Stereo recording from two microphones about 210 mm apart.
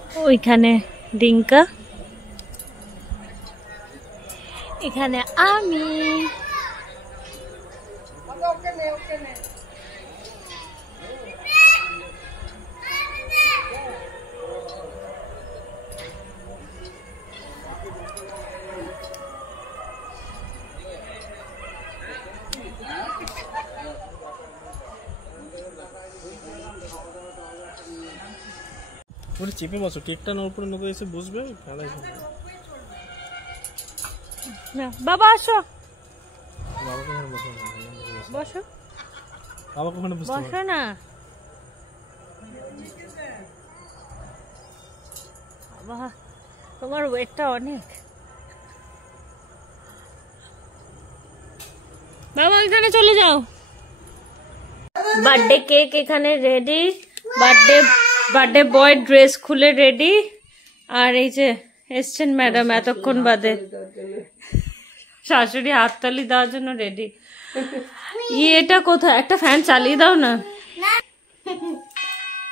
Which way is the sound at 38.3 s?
5° right (ahead or behind).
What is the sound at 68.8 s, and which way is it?
A woman's voice, 15° left (ahead or behind).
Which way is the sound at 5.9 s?
40° left (ahead or behind).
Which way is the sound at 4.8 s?
Centre (ahead or behind).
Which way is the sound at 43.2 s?
60° left (ahead or behind).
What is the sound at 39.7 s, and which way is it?
Speech, 25° left (ahead or behind).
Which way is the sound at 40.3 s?
10° right (ahead or behind).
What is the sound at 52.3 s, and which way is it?
Speech, 45° right (ahead or behind).